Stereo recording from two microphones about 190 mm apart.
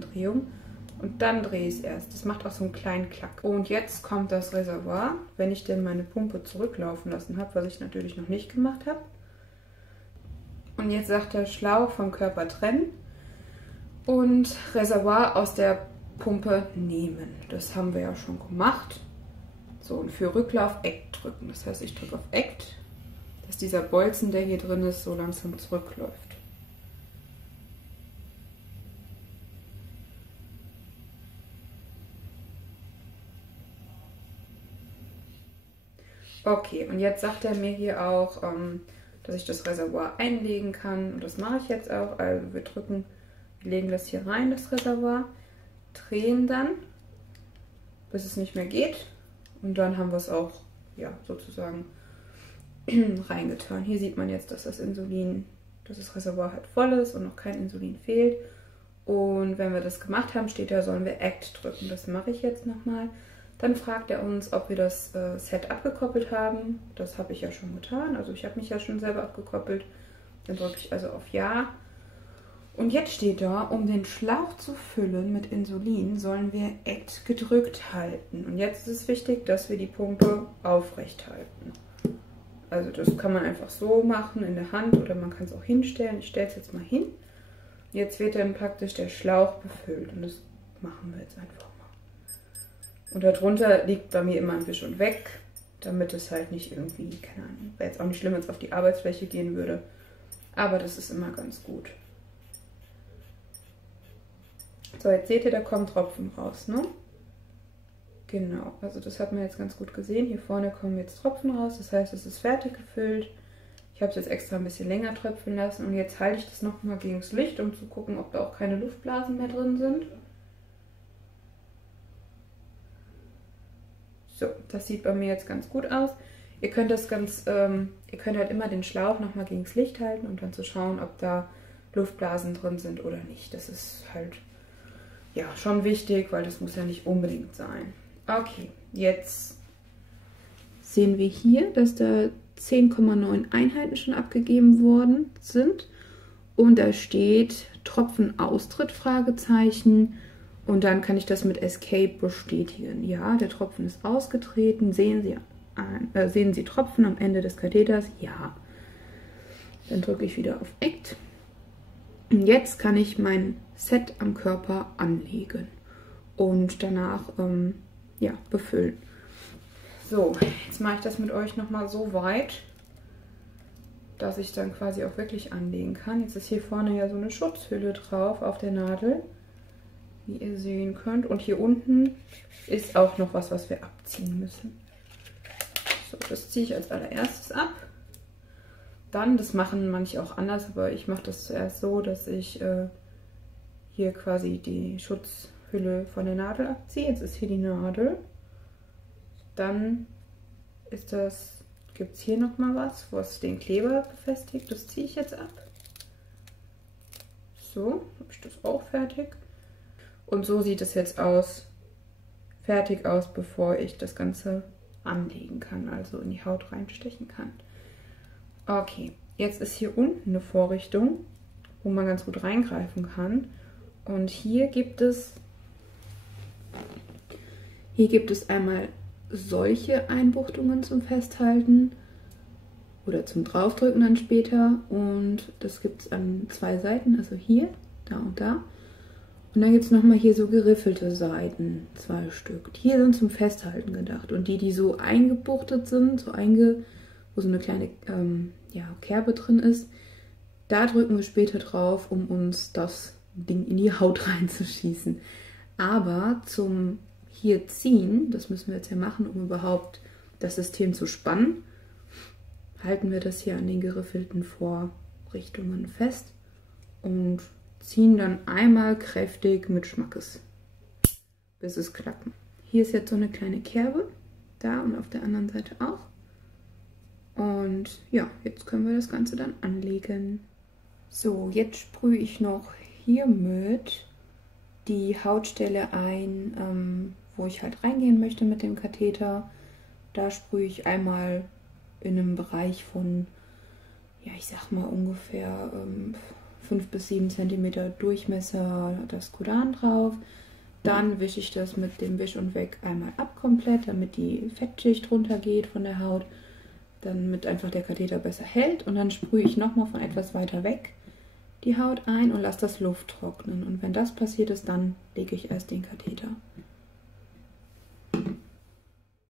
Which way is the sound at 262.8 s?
25° left (ahead or behind).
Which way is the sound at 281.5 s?
35° left (ahead or behind).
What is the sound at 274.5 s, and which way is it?
Speech, 15° left (ahead or behind).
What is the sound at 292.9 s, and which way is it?
Speech, 45° left (ahead or behind).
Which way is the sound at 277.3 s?
15° left (ahead or behind).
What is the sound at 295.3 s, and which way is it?
Mantra, 30° left (ahead or behind).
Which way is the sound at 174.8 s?
10° left (ahead or behind).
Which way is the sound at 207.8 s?
10° left (ahead or behind).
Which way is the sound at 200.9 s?
5° left (ahead or behind).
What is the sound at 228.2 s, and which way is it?
Speech, 25° left (ahead or behind).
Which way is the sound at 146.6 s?
20° left (ahead or behind).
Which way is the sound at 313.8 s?
30° left (ahead or behind).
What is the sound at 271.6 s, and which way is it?
Speech, 15° left (ahead or behind).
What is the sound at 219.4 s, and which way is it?
Speech, 5° left (ahead or behind).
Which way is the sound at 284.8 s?
35° left (ahead or behind).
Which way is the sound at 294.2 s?
35° left (ahead or behind).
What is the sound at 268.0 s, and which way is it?
Speech, 20° left (ahead or behind).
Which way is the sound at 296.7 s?
25° left (ahead or behind).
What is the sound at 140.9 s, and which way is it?
Speech, 20° left (ahead or behind).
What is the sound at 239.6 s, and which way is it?
Speech, 25° left (ahead or behind).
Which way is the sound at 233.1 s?
25° left (ahead or behind).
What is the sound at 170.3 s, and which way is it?
A woman's voice, 10° left (ahead or behind).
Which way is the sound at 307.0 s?
30° left (ahead or behind).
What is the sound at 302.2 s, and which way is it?
Speech, 35° left (ahead or behind).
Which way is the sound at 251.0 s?
25° left (ahead or behind).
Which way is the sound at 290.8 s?
35° left (ahead or behind).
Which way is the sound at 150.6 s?
15° left (ahead or behind).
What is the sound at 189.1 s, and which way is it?
Speech, 10° left (ahead or behind).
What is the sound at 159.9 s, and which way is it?
A woman's voice, 15° left (ahead or behind).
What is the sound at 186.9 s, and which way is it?
Speech, 10° left (ahead or behind).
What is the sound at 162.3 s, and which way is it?
A woman's voice, 15° left (ahead or behind).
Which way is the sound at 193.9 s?
10° left (ahead or behind).